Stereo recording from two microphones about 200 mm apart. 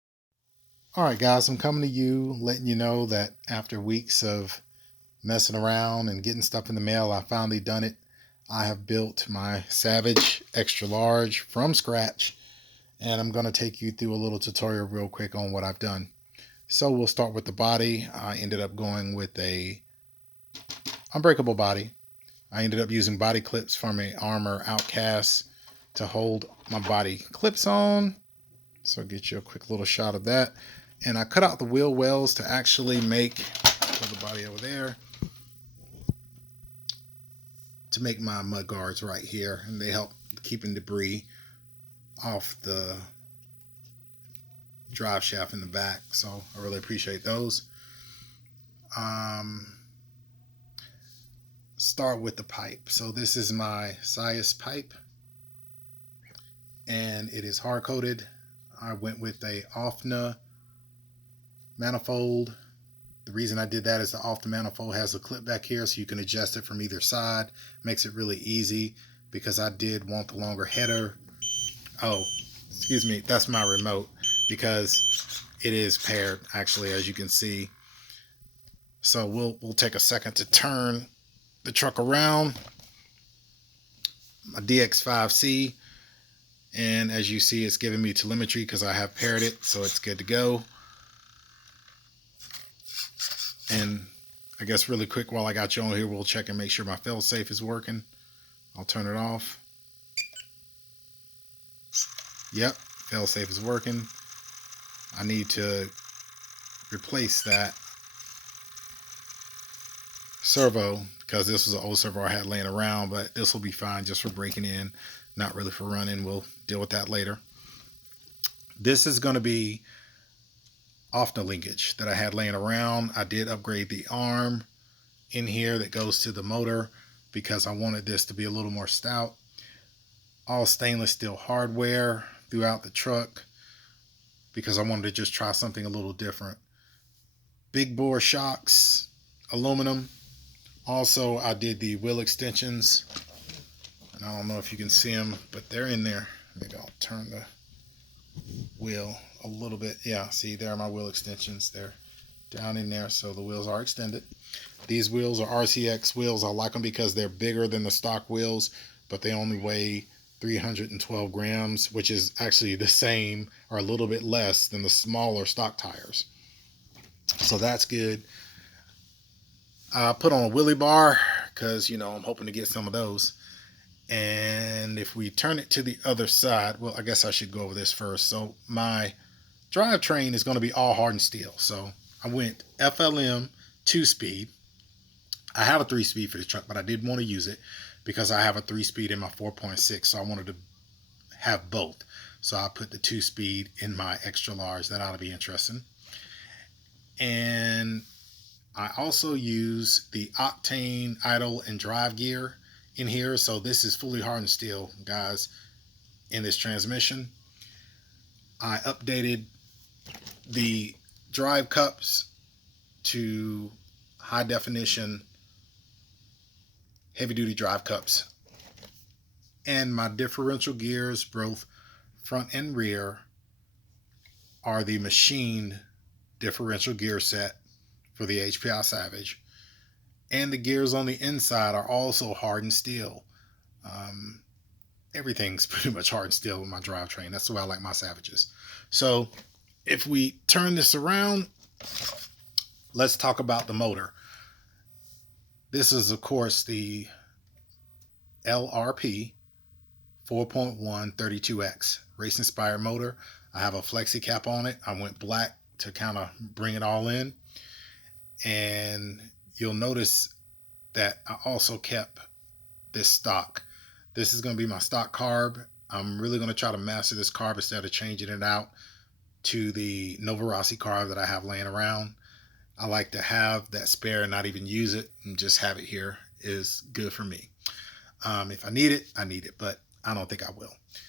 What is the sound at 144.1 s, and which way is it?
Speech, 10° right (ahead or behind).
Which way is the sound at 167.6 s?
Centre (ahead or behind).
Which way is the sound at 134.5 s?
5° right (ahead or behind).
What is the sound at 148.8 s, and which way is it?
Speech, 10° right (ahead or behind).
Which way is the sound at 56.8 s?
20° right (ahead or behind).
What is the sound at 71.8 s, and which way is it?
Smoke detector, 15° right (ahead or behind).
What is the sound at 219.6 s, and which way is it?
Speech, 10° right (ahead or behind).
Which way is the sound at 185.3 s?
10° right (ahead or behind).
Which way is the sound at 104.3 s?
35° right (ahead or behind).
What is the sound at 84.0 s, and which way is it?
Clicking, 5° right (ahead or behind).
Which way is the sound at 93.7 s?
5° right (ahead or behind).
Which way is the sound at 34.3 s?
10° right (ahead or behind).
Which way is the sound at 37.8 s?
20° right (ahead or behind).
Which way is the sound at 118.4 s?
10° right (ahead or behind).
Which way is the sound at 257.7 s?
5° right (ahead or behind).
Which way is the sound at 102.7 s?
35° right (ahead or behind).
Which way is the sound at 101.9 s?
35° right (ahead or behind).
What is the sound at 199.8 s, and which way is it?
Speech, 25° right (ahead or behind).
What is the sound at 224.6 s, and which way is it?
Speech, 10° right (ahead or behind).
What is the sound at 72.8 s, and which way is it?
Speech, 20° right (ahead or behind).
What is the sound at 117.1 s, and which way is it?
Speech, 5° right (ahead or behind).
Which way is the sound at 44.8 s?
10° right (ahead or behind).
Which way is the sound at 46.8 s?
10° right (ahead or behind).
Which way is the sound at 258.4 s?
5° right (ahead or behind).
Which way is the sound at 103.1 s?
10° right (ahead or behind).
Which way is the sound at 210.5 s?
5° right (ahead or behind).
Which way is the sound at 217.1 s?
5° right (ahead or behind).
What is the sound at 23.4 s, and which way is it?
Speech, 10° right (ahead or behind).